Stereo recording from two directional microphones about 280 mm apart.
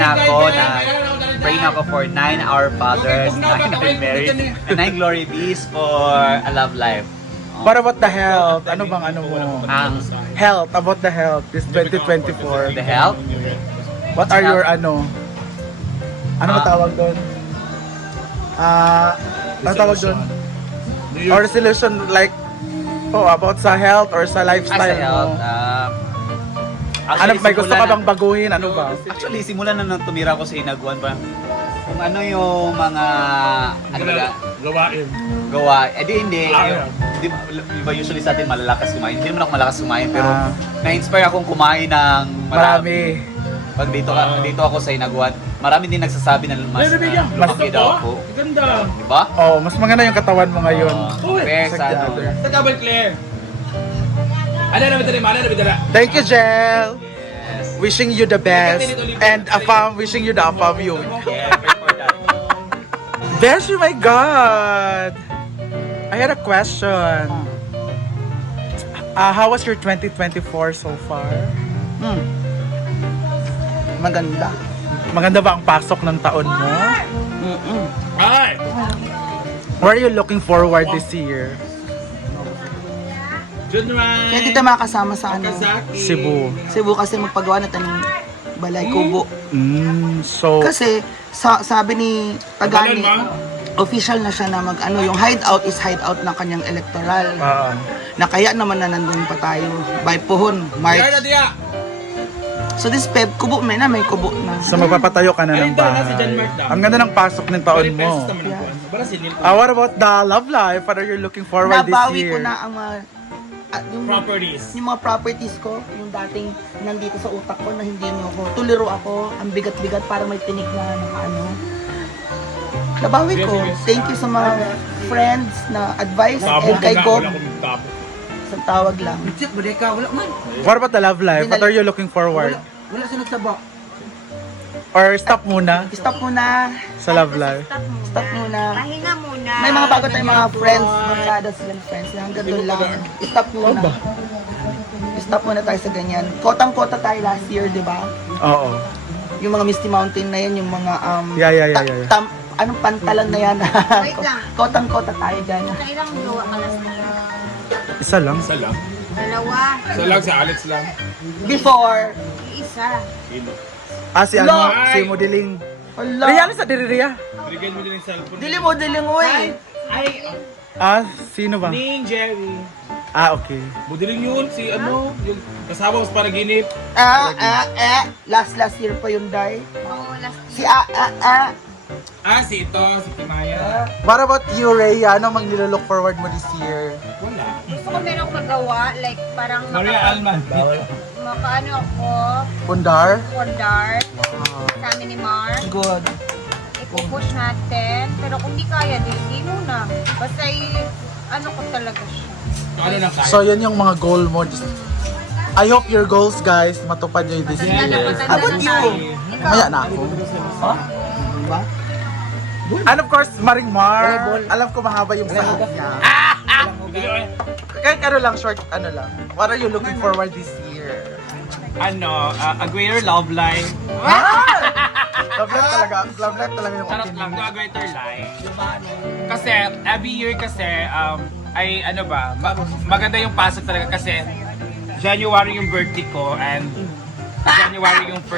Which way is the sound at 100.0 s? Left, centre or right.
Centre.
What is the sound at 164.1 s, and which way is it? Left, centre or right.
A man's voice, centre.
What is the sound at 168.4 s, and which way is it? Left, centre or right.
Music, centre.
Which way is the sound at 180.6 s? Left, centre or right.
Centre.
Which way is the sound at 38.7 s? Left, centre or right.
Centre.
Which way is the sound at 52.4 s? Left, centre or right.
Right.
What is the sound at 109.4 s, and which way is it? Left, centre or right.
A man's voice, centre.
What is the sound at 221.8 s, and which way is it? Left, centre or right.
Speech, centre.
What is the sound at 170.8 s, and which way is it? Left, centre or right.
A woman's voice, centre.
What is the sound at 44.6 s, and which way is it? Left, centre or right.
Speech, centre.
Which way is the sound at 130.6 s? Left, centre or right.
Centre.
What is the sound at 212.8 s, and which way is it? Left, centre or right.
Speech, centre.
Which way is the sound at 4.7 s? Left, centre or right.
Centre.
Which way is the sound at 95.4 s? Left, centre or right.
Centre.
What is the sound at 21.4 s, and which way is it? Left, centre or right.
A man's voice, centre.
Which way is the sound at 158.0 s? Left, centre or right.
Centre.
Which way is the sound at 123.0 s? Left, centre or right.
Centre.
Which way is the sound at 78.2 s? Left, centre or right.
Right.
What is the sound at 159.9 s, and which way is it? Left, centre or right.
A man's voice, right.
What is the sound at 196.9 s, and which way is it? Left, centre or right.
Speech, centre.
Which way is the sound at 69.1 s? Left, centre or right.
Centre.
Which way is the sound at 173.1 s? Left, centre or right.
Centre.